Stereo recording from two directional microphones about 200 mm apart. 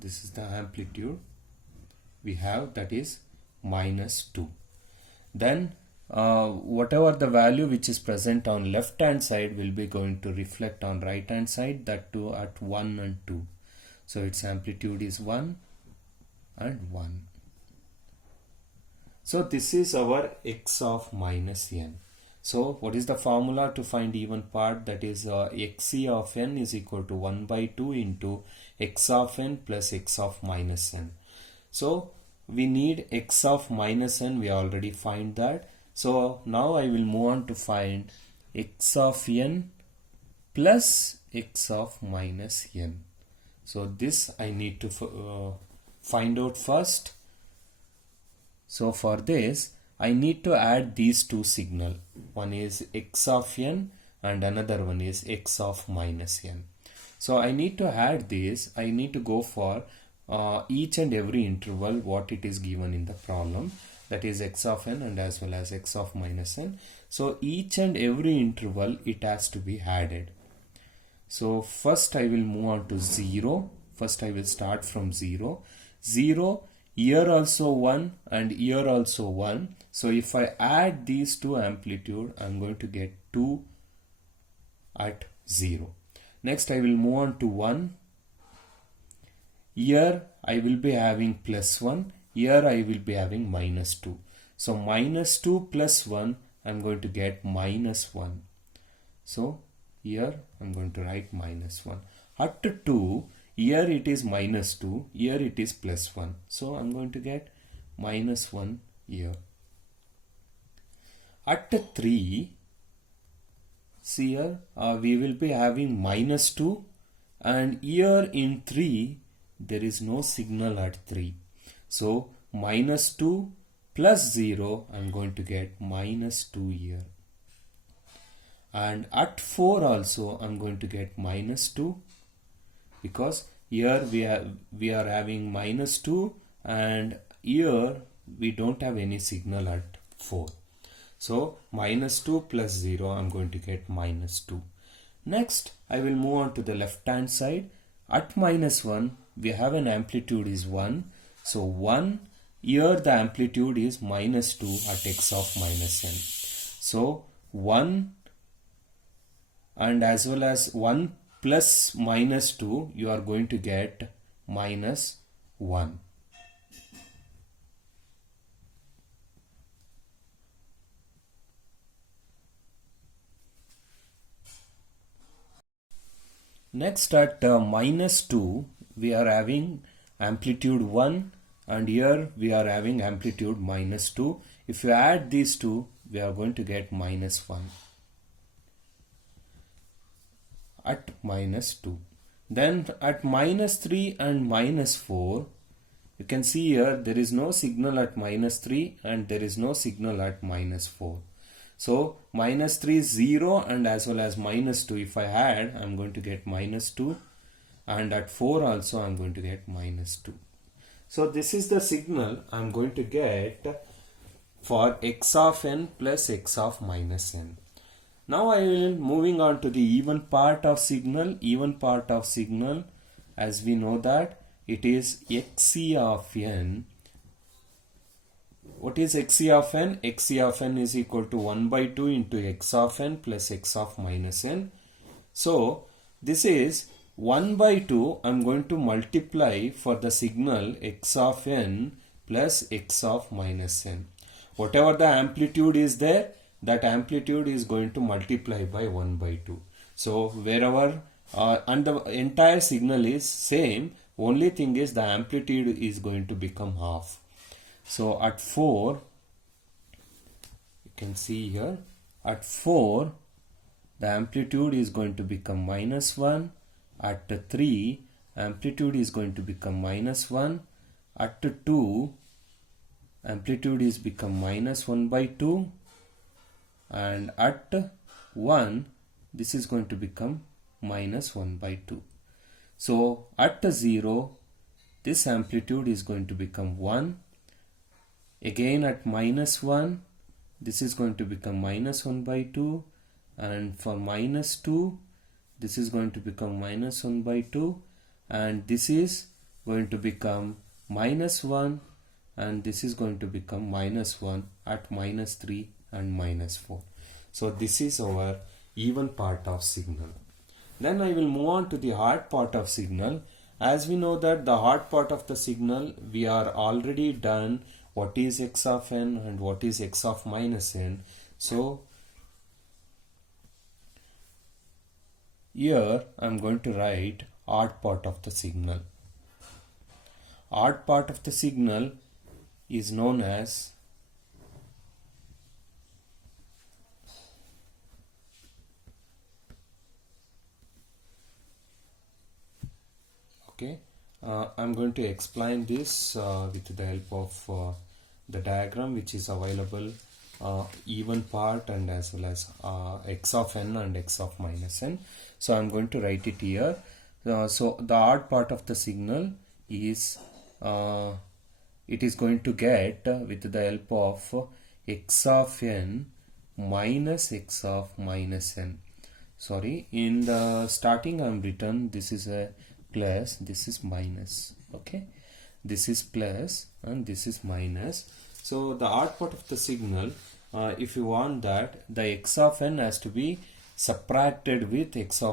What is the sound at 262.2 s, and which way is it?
Speech, 40° right (ahead or behind).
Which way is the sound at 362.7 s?
45° right (ahead or behind).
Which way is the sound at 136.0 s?
40° right (ahead or behind).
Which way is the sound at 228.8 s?
40° right (ahead or behind).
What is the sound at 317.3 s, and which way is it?
Speech, 35° right (ahead or behind).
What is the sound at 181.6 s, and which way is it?
Speech, 40° right (ahead or behind).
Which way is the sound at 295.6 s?
50° right (ahead or behind).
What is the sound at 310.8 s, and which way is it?
Speech, 30° right (ahead or behind).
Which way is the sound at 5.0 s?
40° right (ahead or behind).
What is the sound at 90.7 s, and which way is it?
Speech, 40° right (ahead or behind).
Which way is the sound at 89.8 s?
45° right (ahead or behind).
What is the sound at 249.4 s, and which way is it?
Speech, 35° right (ahead or behind).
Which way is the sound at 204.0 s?
45° right (ahead or behind).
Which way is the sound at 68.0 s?
40° right (ahead or behind).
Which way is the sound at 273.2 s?
45° right (ahead or behind).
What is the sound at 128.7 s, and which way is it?
Speech, 40° right (ahead or behind).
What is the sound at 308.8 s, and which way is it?
Speech, 25° right (ahead or behind).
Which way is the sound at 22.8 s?
40° right (ahead or behind).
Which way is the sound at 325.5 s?
35° right (ahead or behind).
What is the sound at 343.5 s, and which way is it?
Speech, 30° right (ahead or behind).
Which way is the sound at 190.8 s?
40° right (ahead or behind).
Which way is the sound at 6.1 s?
45° right (ahead or behind).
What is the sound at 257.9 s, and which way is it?
Speech, 40° right (ahead or behind).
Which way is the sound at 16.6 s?
45° right (ahead or behind).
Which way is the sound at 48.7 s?
45° right (ahead or behind).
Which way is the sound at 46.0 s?
35° right (ahead or behind).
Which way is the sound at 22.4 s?
40° right (ahead or behind).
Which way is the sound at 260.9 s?
30° right (ahead or behind).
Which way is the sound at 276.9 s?
45° right (ahead or behind).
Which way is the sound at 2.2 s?
45° right (ahead or behind).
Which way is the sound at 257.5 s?
35° right (ahead or behind).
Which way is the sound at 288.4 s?
45° right (ahead or behind).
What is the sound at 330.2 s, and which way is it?
Speech, 40° right (ahead or behind).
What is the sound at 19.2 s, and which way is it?
Speech, 45° right (ahead or behind).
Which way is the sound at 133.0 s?
40° right (ahead or behind).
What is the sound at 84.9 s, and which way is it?
Speech, 40° right (ahead or behind).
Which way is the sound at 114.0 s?
45° right (ahead or behind).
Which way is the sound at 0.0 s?
45° right (ahead or behind).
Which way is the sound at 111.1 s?
40° right (ahead or behind).